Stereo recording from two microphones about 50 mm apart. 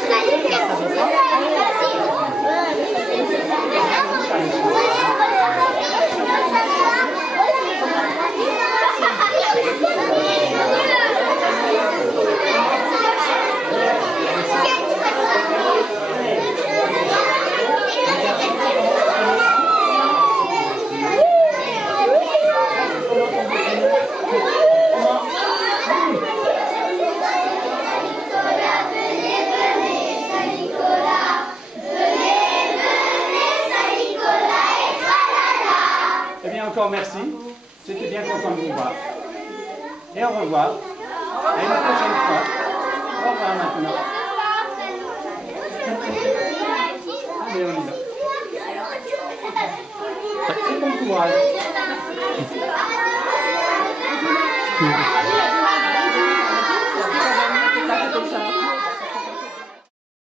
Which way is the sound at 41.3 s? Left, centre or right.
Centre.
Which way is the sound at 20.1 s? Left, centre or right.
Centre.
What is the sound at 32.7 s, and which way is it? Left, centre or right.
Child singing, centre.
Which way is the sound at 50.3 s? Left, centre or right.
Centre.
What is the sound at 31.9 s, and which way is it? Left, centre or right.
Crowd, centre.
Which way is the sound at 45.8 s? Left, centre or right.
Centre.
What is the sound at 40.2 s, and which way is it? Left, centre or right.
Speech, centre.